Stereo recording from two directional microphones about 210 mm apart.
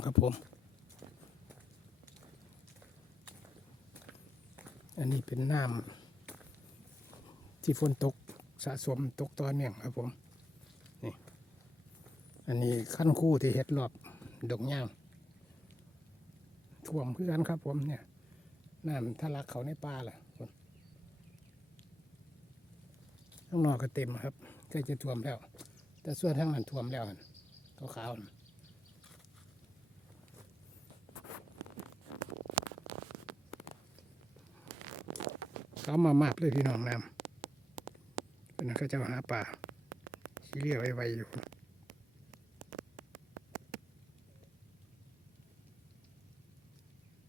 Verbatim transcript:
ครับผมอันนี้เป็นน้ำที่ฝนตกสะสมตกต่อเนื่องครับผมนี่อันนี้ขั้นคู่ที่เห็ดรอบดอกย่างท่วมคือกันครับผมเนี่ยน้ำทะลักเขาในป่าล่ะข้างนอกก็เต็มครับใกล้จะท่วมแล้วแต่ส่วนทางนั้นท่วมแล้วขาวๆเขามามาบเลยพี่น้องน้ำเป็นเขาเจ้าหาป่าชี้เรียไว้ๆอยู่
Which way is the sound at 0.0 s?
25° left (ahead or behind).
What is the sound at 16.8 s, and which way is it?
Speech, 5° right (ahead or behind).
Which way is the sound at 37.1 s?
30° right (ahead or behind).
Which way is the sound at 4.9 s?
20° left (ahead or behind).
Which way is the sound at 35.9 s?
Centre (ahead or behind).